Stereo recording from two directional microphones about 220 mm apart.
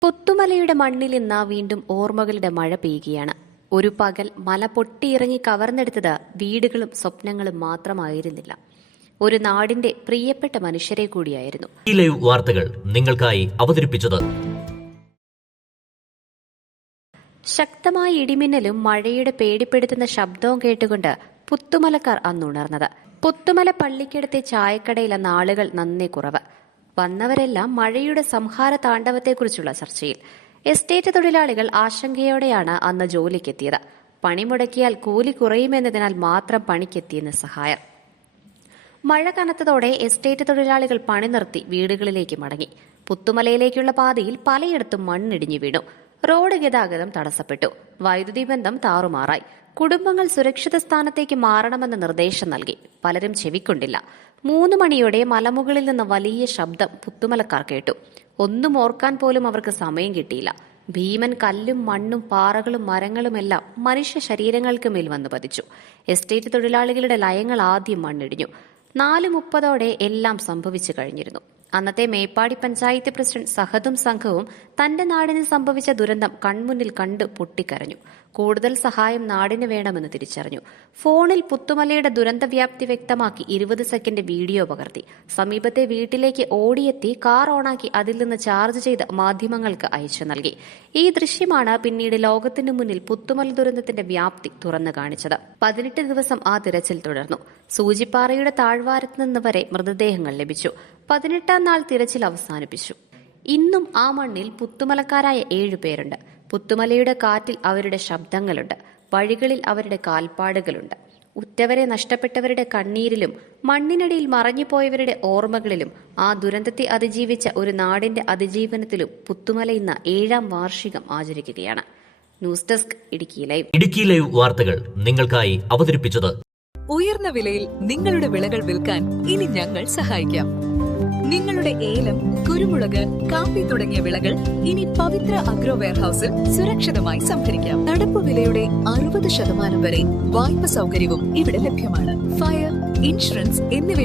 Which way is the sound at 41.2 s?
45° right (ahead or behind).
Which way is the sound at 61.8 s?
50° right (ahead or behind).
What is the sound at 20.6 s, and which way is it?
A woman's voice, 45° right (ahead or behind).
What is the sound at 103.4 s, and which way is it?
A woman's voice, 45° right (ahead or behind).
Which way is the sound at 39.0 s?
45° right (ahead or behind).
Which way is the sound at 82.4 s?
45° right (ahead or behind).